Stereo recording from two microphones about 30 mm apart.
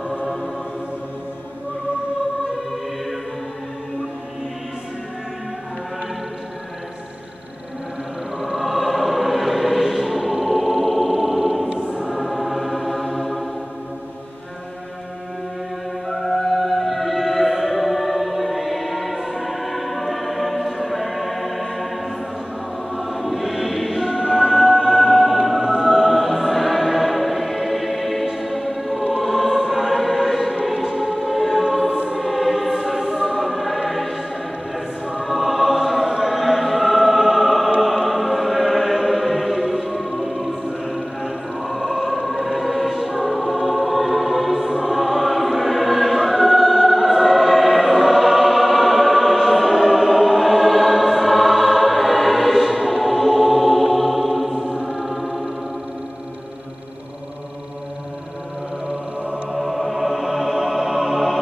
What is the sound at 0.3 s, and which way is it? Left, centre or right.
Music, centre.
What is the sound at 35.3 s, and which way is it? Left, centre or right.
Choir, centre.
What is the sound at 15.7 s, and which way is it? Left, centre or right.
Music, centre.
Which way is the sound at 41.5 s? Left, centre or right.
Centre.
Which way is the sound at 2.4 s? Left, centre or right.
Centre.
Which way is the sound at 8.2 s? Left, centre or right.
Centre.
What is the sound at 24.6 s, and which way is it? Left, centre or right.
Music, right.